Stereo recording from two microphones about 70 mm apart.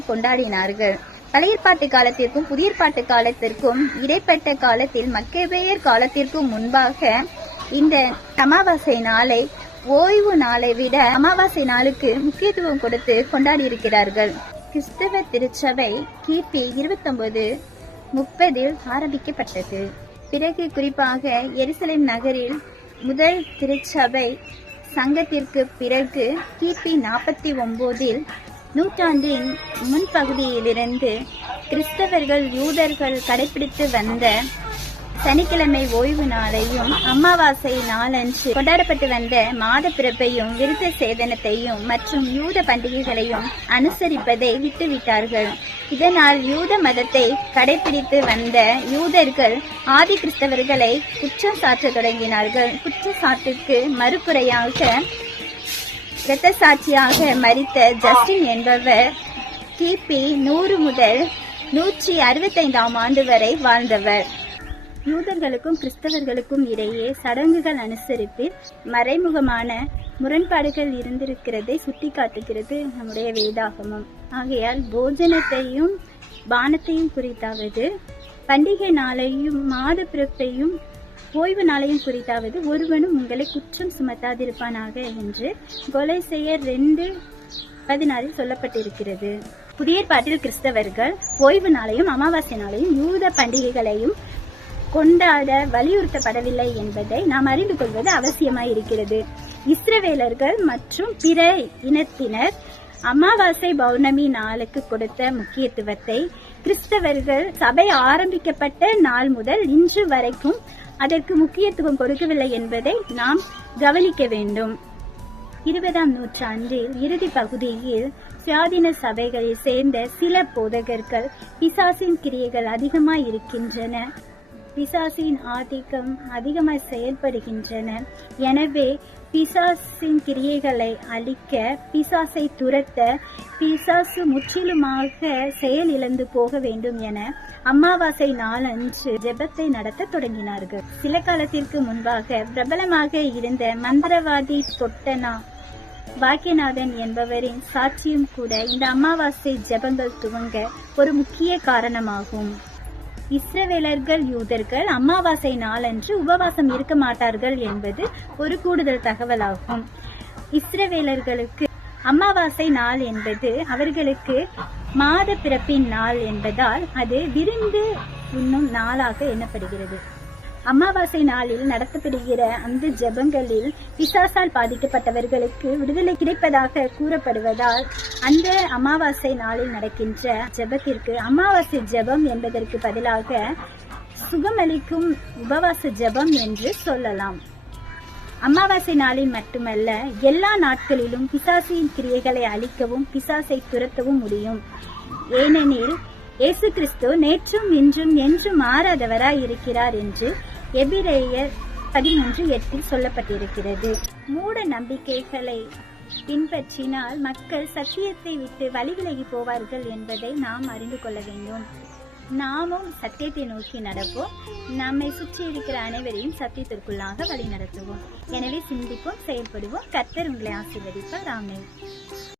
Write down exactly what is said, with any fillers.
கொண்டாடினார்கள். பழைய ஏற்பாட்டு காலத்திற்கும் புதிய ஏற்பாட்டு காலத்திற்கும் இடைப்பட்ட காலத்தில் மக்கபேயர் காலத்திற்கும் முன்பாக இந்த அமாவாசை நாளை ஓய்வு நாளை விட அமாவாசை நாளுக்கு முக்கியத்துவம் கொடுத்து கொண்டாடி இருக்கிறார்கள். கிறிஸ்தவ திருச்சபை கிபி இருபத்தி ஒன்பது முப்பதில் ஆரம்பிக்கப்பட்டது. பிறகு குறிப்பாக எருசலேம் நகரில் முதல் திருச்சபை சங்கத்திற்கு பிறகு கிபி நாற்பத்தி ஒன்பதில் நூற்றாண்டின் முன்பகுதியிலிருந்து கிறிஸ்தவர்கள் யூதர்கள் கடைபிடித்து வந்த சனிக்கிழமை ஓய்வு நாளையும் அமாவாசை நாளன்று கொண்டாடப்பட்டு வந்த மாத பிறப்பையும் விருத்த சேதனத்தையும் மற்றும் யூத பண்டிகைகளையும் அனுசரிப்பதை விட்டுவிட்டார்கள். இதனால் யூத மதத்தை கடைபிடித்து வந்த யூதர்கள் ஆதி கிறிஸ்தவர்களை குற்றம் சாட்ட தொடங்கினார்கள். குற்றச்சாட்டுக்கு மறுக்குறையாக இரத்த சாட்சியாக மரித்த ஜஸ்டின் என்பவர் கிபி நூறு முதல் நூற்றி அறுபத்தி ஐந்தாம் ஆண்டு வரை வாழ்ந்தவர். யூதர்களுக்கும் கிறிஸ்தவர்களுக்கும் இடையே சடங்குகள் அனுசரித்து மறைமுகமான முரண்பாடுகள் இருந்திருக்கிறதை சுட்டிக்காட்டுகிறது நம்முடைய வேதாகமம். ஆகையால் போஜனத்தையும் பானத்தையும் குறித்தாவது, பண்டிகை நாளையும் மாத பிறப்பையும் ஓய்வு நாளையும் குறித்தாவது ஒருவனும் உங்களை குற்றம் சுமத்தாதிருப்பானாக என்று கொலைசெயர் ரெண்டு பதினாறில் சொல்லப்பட்டிருக்கிறது. புதிய ஏற்பாட்டில் கிறிஸ்தவர்கள் ஓய்வு நாளையும் அமாவாசை நாளையும் யூத பண்டிகைகளையும் கொண்டாட வலியுறுத்தப்படவில்லை என்பதை நாம் அறிந்து கொள்வது அவசியமாயிருக்கிறது. இஸ்ரவேலர்கள் மற்றும் பிற இனத்தினர் அமாவாசை பௌர்ணமி நாளுக்கு கொடுத்த முக்கியத்துவத்தை கிறிஸ்தவர்கள் சபை ஆரம்பிக்கப்பட்ட நாள் முதல் இன்று வரைக்கும் அதற்கு முக்கியத்துவம் கொடுக்கவில்லை என்பதை நாம் கவனிக்க வேண்டும். இருபதாம் நூற்றாண்டில் இறுதி பகுதியில் சுயாதீன சபைகளில் சேர்ந்த சில போதகர்கள் பிசாசின் கிரியைகள் அதிகமாய் இருக்கின்றன, பிசாசின் ஆதிக்கம் அதிகமாய் செயல்படுகின்றன, எனவே பிசாசின் கிரியைகளை அழிக்க, பிசாசை துரத்த, பிசாசு முற்றிலுமாக செயல் இழந்து போக வேண்டும் என அமாவாசை நாளன்று ஜெபத்தை நடத்த தொடங்கினார்கள். சில காலத்திற்கு முன்பாக பிரபலமாக இருந்த மந்திரவாதி தொட்டனா பாக்கியநாதன் என்பவரின் சாட்சியும் கூட இந்த அமாவாசை ஜெபங்கள் துவங்க ஒரு முக்கிய காரணமாகும். இஸ்ரவேலர்கள் யூதர்கள் அமாவாசை நாளன்று உபவாசம் இருக்க மாட்டார்கள் என்பது ஒரு கூடுதல் தகவலாகும். இஸ்ரவேலர்களுக்கு அமாவாசை நாள் என்பது அவர்களுக்கு மாத பிறப்பின் நாள் என்பதால் அது விருந்து உண்ணும் நாளாக எண்ணப்படுகிறது. அமாவாசை நாளில் நடத்தப்படுகிற அந்த ஜெபங்களில் பிசாசால் பாதிக்கப்பட்டவர்களுக்கு விடுதலை கிடைப்பதாக கூறப்படுவதால் அந்த அமாவாசை நாளில் நடக்கின்ற ஜெபத்திற்கு அமாவாசை ஜெபம் என்பதற்கு பதிலாக சுகமளிக்கும் உபவாச ஜெபம் என்று சொல்லலாம். அமாவாசை நாளில் மட்டுமல்ல, எல்லா நாட்களிலும் பிசாசின் கிரியைகளை அழிக்கவும் பிசாசை துரத்தவும் முடியும். ஏனெனில் இயேசு கிறிஸ்து நேற்றும் இன்றும் என்றும் மாறாதவராய் இருக்கிறார் என்று எபிரேயர் பதிமூன்று எட்டில் சொல்லப்பட்டிருக்கிறது. மூட நம்பிக்கைகளை பின்பற்றினால் மக்கள் சத்தியத்தை விட்டு வழிவிலகி போவார்கள் என்பதை நாம் அறிந்து கொள்ள வேண்டும். நாமும் சத்தியத்தை நோக்கி நடப்போம், நம்மை சுற்றி இருக்கிற அனைவரையும் சத்தியத்திற்குள்ளாக வழி நடத்துவோம். எனவே சிந்திப்போம், செயல்படுவோம். கர்த்தர் உங்களை ஆசீர்வதிப்பார். ஆமென்.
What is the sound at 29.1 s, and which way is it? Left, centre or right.
A woman's voice, left.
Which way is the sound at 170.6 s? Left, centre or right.
Left.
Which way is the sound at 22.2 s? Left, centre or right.
Left.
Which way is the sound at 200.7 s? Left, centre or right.
Left.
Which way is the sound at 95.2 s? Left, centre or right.
Left.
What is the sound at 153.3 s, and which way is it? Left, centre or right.
A woman's voice, left.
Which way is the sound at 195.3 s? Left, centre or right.
Left.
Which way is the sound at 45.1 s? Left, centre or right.
Left.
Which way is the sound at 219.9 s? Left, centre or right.
Left.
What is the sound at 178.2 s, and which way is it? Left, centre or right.
Speech, centre.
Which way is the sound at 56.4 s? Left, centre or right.
Left.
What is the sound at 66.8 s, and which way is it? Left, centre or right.
A woman's voice, left.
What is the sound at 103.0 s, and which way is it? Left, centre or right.
Speech, left.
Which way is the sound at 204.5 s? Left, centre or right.
Left.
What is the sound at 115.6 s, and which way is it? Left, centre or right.
A woman's voice, left.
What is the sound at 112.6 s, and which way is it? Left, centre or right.
A woman's voice, left.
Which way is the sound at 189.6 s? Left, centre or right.
Left.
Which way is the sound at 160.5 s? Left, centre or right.
Left.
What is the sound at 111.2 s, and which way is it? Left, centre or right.
A woman's voice, left.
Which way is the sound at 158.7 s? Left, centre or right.
Left.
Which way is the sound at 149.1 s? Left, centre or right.
Left.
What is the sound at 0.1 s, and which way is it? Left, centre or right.
A woman's voice, left.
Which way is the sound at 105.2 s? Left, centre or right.
Left.